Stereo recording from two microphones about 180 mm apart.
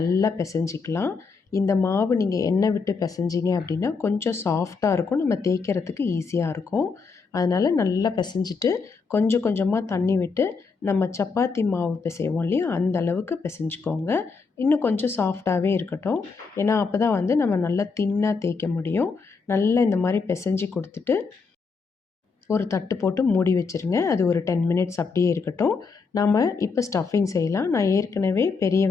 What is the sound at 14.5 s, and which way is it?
Speech, 10° left (ahead or behind).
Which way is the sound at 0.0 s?
15° left (ahead or behind).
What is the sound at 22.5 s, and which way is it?
Speech, 15° left (ahead or behind).